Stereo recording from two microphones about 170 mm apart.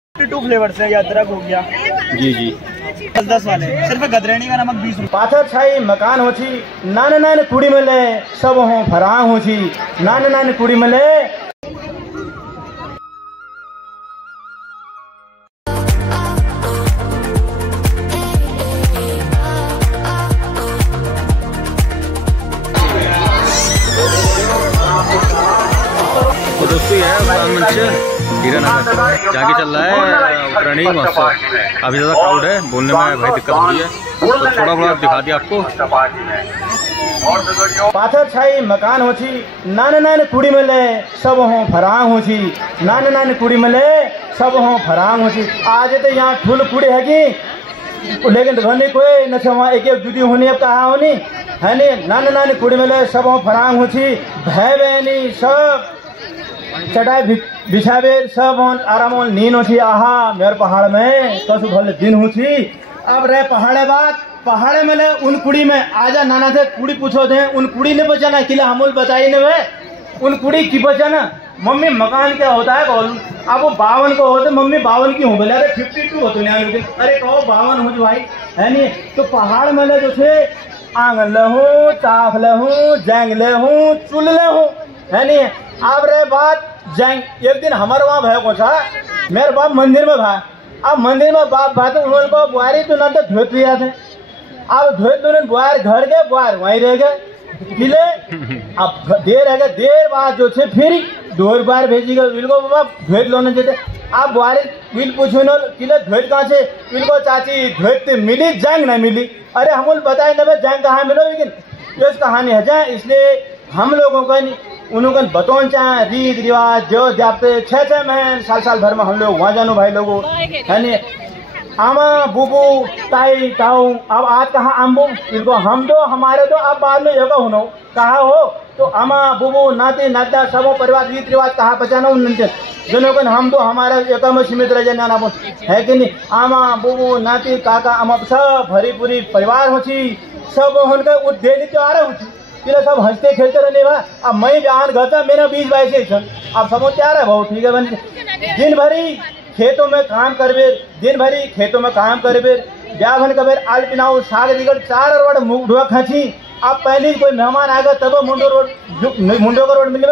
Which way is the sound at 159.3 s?
20° right (ahead or behind).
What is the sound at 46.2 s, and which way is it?
A man's voice, 25° right (ahead or behind).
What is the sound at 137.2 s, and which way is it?
A man's voice, 20° right (ahead or behind).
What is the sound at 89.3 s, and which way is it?
A man's voice, 25° right (ahead or behind).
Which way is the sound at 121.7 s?
20° right (ahead or behind).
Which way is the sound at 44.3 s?
25° right (ahead or behind).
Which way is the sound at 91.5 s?
20° right (ahead or behind).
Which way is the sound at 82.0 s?
30° right (ahead or behind).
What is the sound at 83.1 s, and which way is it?
A man's voice, 25° right (ahead or behind).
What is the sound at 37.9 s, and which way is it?
Speech, 20° right (ahead or behind).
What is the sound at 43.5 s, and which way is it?
A man's voice, 45° right (ahead or behind).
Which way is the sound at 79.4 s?
45° left (ahead or behind).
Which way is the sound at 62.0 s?
70° right (ahead or behind).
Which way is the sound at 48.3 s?
20° right (ahead or behind).